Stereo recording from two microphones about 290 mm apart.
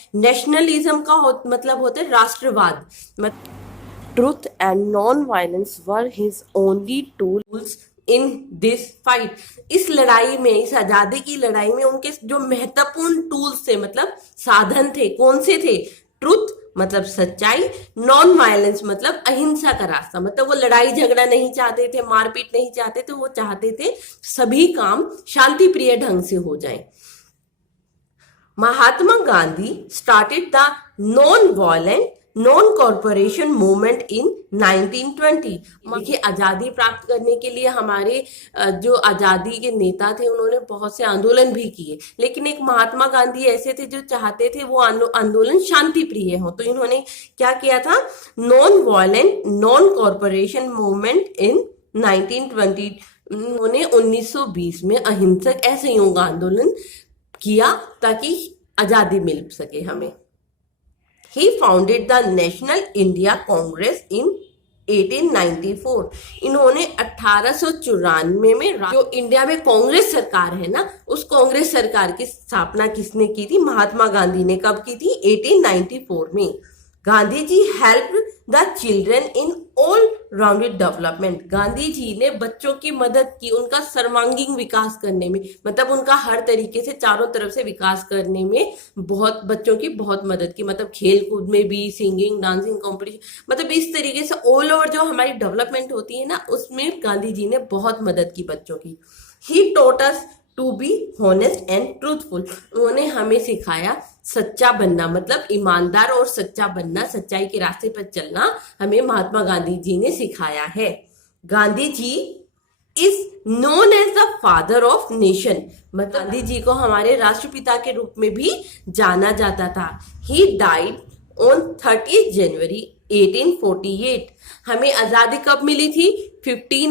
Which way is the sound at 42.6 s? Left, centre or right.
Left.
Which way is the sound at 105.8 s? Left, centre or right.
Left.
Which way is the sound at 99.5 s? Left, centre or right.
Left.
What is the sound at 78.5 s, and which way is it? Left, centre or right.
A woman's voice, left.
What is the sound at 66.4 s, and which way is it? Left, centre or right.
A woman's voice, left.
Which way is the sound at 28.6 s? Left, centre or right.
Left.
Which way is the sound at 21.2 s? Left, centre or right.
Left.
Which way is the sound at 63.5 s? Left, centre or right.
Left.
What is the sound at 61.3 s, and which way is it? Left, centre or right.
Speech, left.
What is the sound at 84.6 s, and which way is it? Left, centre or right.
Speech, left.